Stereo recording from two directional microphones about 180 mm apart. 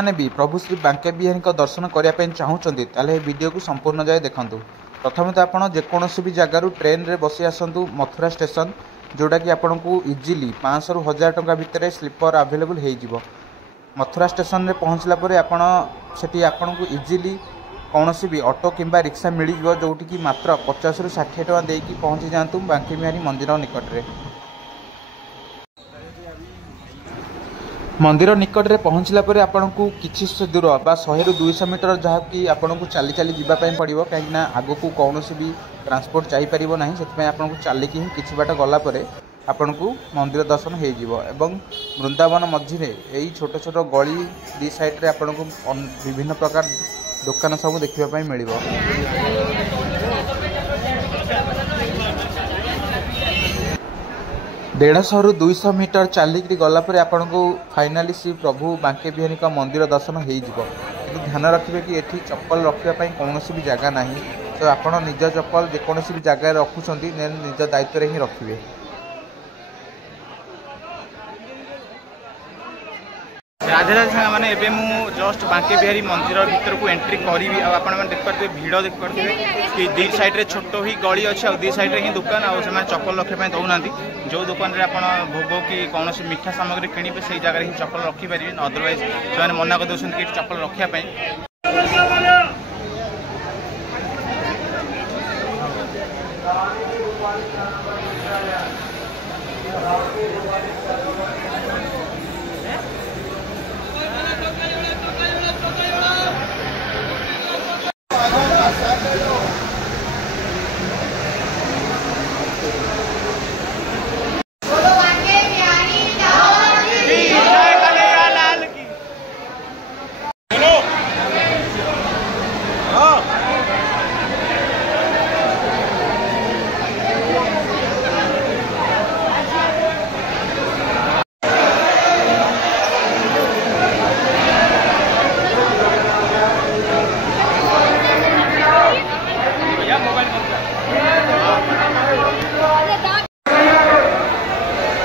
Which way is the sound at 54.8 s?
25° right (ahead or behind).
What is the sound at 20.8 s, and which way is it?
Speech, 20° right (ahead or behind).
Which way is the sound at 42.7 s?
20° right (ahead or behind).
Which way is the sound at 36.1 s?
25° right (ahead or behind).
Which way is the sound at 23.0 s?
15° right (ahead or behind).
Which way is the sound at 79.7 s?
Centre (ahead or behind).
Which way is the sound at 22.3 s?
5° right (ahead or behind).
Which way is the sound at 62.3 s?
15° right (ahead or behind).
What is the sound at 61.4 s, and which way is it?
Speech, 15° right (ahead or behind).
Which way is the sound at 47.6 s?
15° right (ahead or behind).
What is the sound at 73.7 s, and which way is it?
Speech, 5° right (ahead or behind).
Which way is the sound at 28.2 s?
30° right (ahead or behind).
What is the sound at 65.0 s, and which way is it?
A man's voice, 15° right (ahead or behind).